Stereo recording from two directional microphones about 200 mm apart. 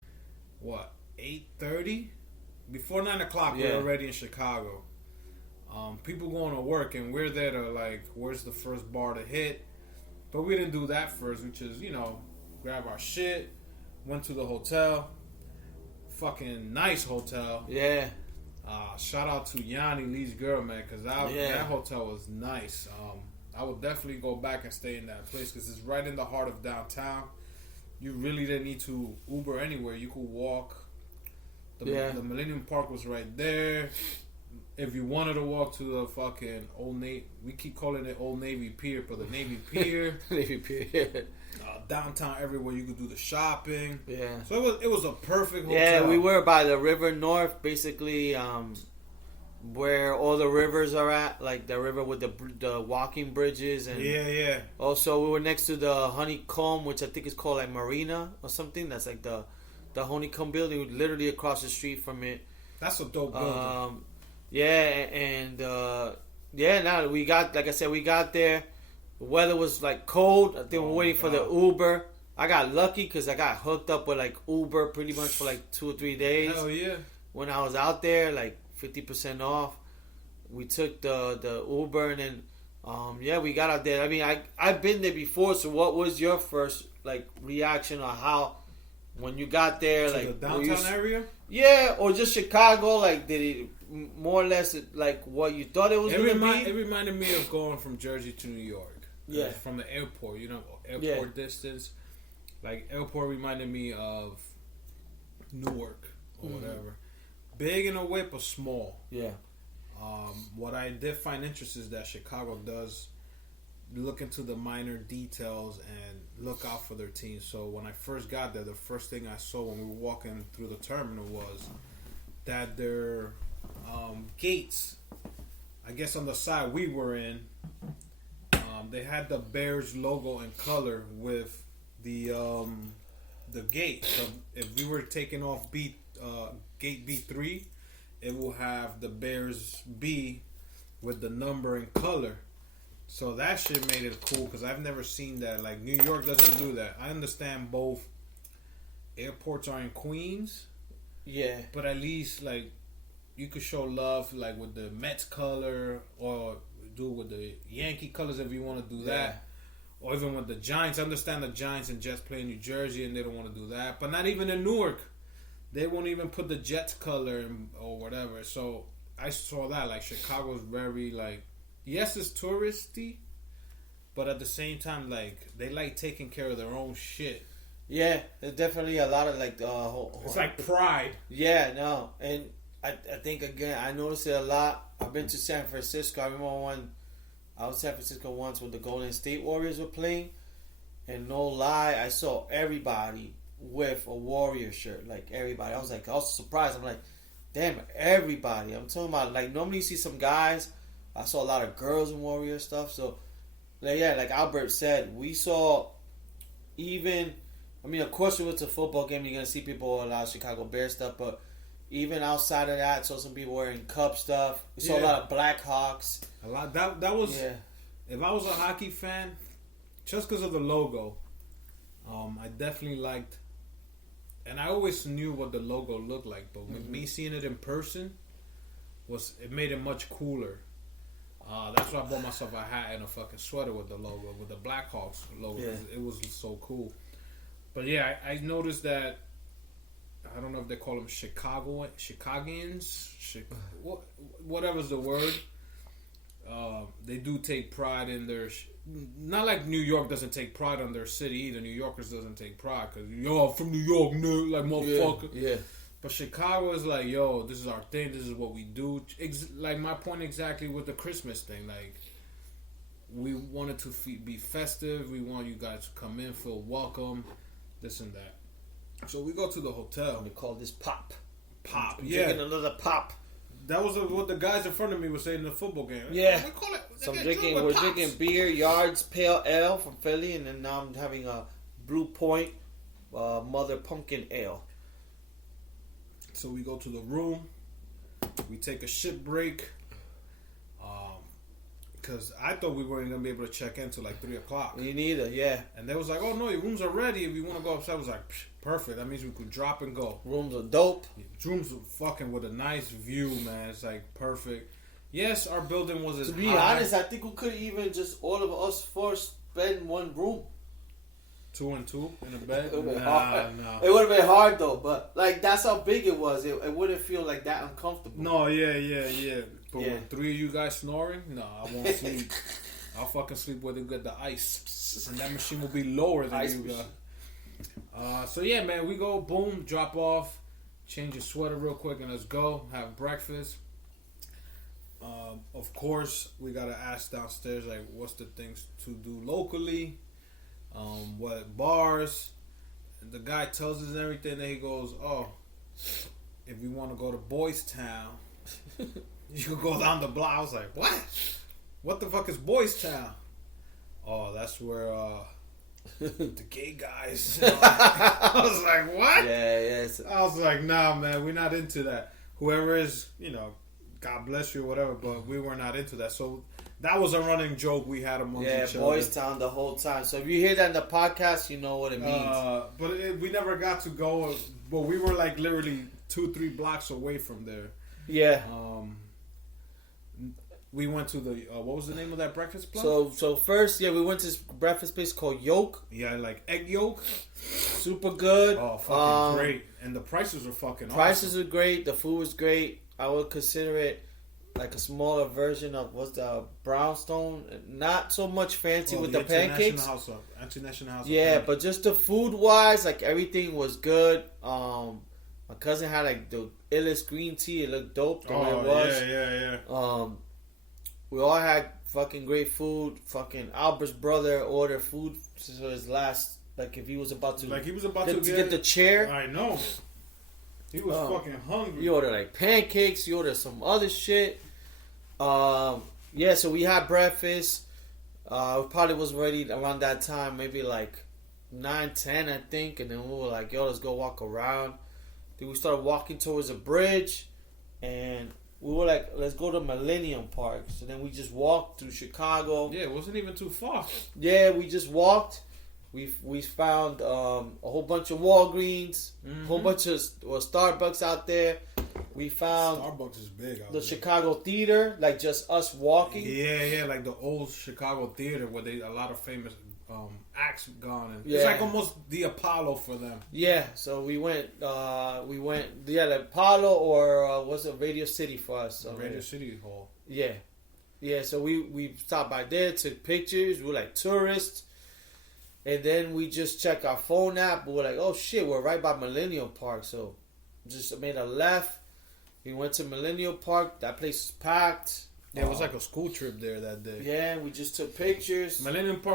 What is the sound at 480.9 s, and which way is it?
Speech, 25° right (ahead or behind).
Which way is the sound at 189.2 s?
20° right (ahead or behind).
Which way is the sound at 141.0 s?
50° right (ahead or behind).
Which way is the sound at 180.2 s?
50° right (ahead or behind).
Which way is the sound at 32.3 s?
50° right (ahead or behind).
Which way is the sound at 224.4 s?
50° right (ahead or behind).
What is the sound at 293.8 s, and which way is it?
A man's voice, 50° right (ahead or behind).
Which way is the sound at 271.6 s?
45° right (ahead or behind).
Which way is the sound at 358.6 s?
50° right (ahead or behind).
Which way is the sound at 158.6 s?
45° right (ahead or behind).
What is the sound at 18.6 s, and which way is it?
Speech, 50° right (ahead or behind).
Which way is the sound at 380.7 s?
50° right (ahead or behind).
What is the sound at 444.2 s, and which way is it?
Speech, 20° right (ahead or behind).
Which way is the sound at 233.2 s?
50° right (ahead or behind).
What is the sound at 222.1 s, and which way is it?
Speech, 50° right (ahead or behind).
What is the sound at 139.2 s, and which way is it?
Speech, 50° right (ahead or behind).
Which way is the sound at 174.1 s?
50° right (ahead or behind).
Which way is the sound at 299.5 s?
50° right (ahead or behind).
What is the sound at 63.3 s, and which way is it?
Speech, 10° right (ahead or behind).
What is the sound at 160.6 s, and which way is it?
Speech, 50° right (ahead or behind).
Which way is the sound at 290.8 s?
50° right (ahead or behind).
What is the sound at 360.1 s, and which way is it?
Speech, 45° right (ahead or behind).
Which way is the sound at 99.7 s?
50° right (ahead or behind).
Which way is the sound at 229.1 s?
50° right (ahead or behind).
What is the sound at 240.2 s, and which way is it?
Speech, 50° right (ahead or behind).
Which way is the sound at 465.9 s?
20° right (ahead or behind).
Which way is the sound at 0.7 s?
50° right (ahead or behind).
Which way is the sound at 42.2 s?
50° right (ahead or behind).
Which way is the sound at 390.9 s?
20° right (ahead or behind).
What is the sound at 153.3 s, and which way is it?
Speech, 50° right (ahead or behind).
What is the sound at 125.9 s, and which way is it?
Speech, 45° right (ahead or behind).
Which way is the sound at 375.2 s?
50° right (ahead or behind).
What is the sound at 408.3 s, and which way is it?
Speech, 50° right (ahead or behind).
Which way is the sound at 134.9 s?
50° right (ahead or behind).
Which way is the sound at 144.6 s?
50° right (ahead or behind).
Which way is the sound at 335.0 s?
50° right (ahead or behind).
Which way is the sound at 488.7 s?
50° right (ahead or behind).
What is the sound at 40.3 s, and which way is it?
Speech, 10° right (ahead or behind).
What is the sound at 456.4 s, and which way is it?
Speech, 50° right (ahead or behind).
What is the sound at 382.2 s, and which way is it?
Speech, 50° right (ahead or behind).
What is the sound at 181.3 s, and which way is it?
Speech, 20° right (ahead or behind).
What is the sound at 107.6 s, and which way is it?
Speech, 45° right (ahead or behind).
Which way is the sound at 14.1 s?
50° right (ahead or behind).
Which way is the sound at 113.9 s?
50° right (ahead or behind).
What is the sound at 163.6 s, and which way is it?
Speech, 50° right (ahead or behind).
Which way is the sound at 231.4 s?
45° right (ahead or behind).